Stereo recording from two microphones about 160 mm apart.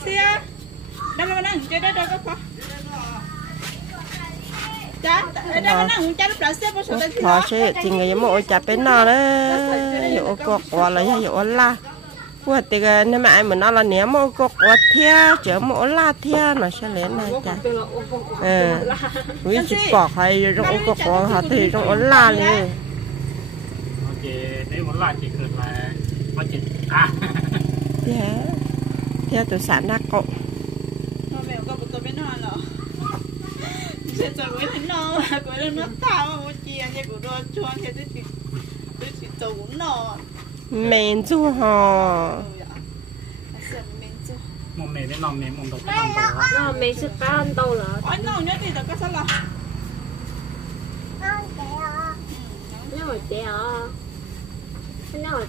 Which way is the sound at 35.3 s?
90° right.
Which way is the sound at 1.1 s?
90° right.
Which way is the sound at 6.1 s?
90° right.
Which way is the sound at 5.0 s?
90° right.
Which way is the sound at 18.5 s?
35° right (ahead or behind).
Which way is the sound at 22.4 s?
40° right (ahead or behind).